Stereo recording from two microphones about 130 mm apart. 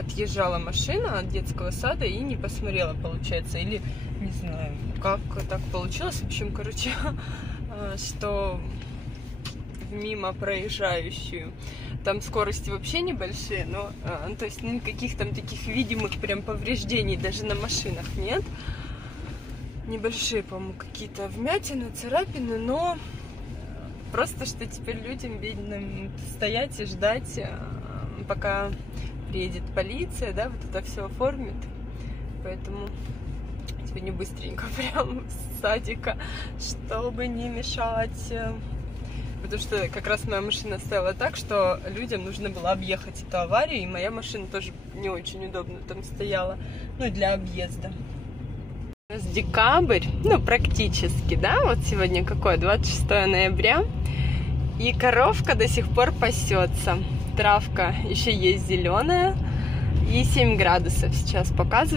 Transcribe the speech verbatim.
Отъезжала машина от детского сада и не посмотрела, получается, или не знаю, как так получилось. В общем, короче, что мимо проезжающую. Там скорости вообще небольшие, но, то есть никаких там таких видимых прям повреждений даже на машинах нет. Небольшие, по-моему, какие-то вмятины, царапины, но просто что теперь людям бедным стоять и ждать, пока приедет полиция, да, вот это все оформит. Поэтому сегодня быстренько прям с садика, чтобы не мешать. Потому что как раз моя машина стояла так, что людям нужно было объехать эту аварию, и моя машина тоже не очень удобно там стояла, ну, для объезда. У нас декабрь, ну, практически, да, вот сегодня какое, двадцать шестое ноября, и коровка до сих пор пасется. Травка еще есть зеленая, и семь градусов сейчас показывает.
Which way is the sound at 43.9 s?
15° right (ahead or behind).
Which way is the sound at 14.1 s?
20° right (ahead or behind).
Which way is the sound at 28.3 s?
20° right (ahead or behind).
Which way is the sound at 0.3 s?
25° right (ahead or behind).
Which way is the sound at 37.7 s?
30° right (ahead or behind).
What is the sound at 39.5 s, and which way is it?
Speech, 20° right (ahead or behind).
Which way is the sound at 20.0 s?
20° right (ahead or behind).